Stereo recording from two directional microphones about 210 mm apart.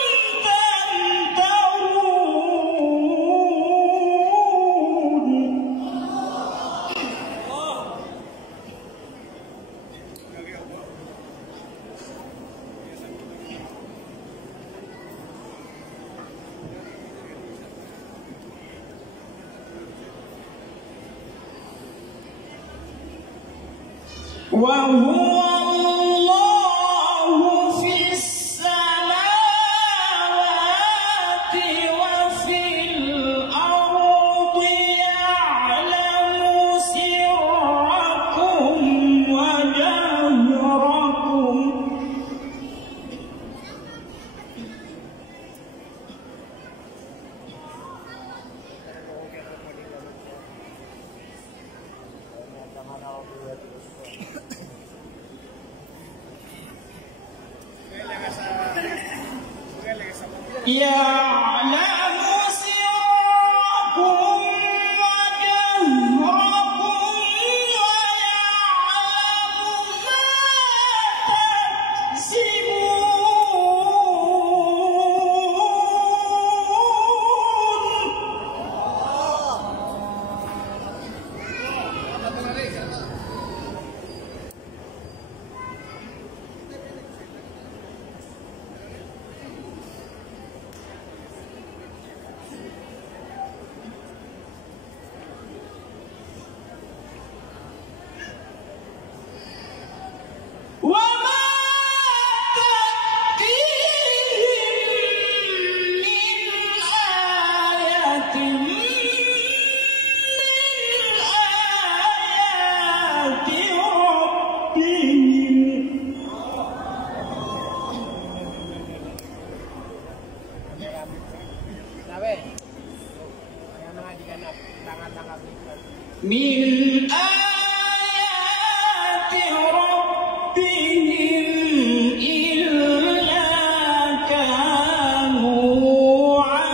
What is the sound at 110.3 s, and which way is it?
Singing, 20° right (ahead or behind).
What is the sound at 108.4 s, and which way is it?
Music, 20° right (ahead or behind).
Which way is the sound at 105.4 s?
20° right (ahead or behind).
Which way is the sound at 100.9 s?
20° right (ahead or behind).